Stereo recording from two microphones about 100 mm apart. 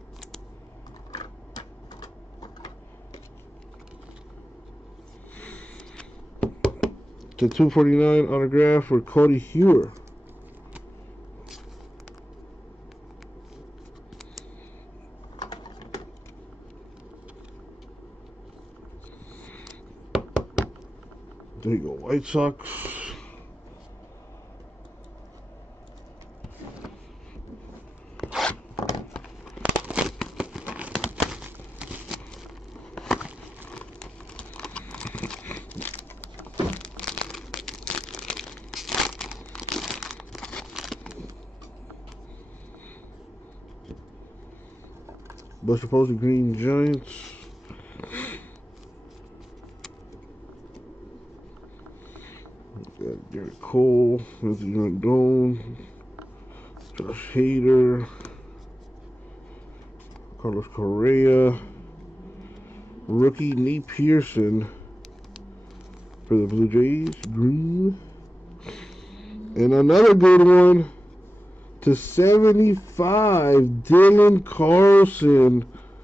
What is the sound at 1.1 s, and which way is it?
Printer, 40° left (ahead or behind).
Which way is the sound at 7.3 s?
Centre (ahead or behind).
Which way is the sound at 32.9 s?
5° left (ahead or behind).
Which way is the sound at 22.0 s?
5° right (ahead or behind).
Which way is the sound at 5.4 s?
15° left (ahead or behind).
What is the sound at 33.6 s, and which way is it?
Typing, 10° left (ahead or behind).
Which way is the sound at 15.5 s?
40° left (ahead or behind).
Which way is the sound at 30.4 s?
10° right (ahead or behind).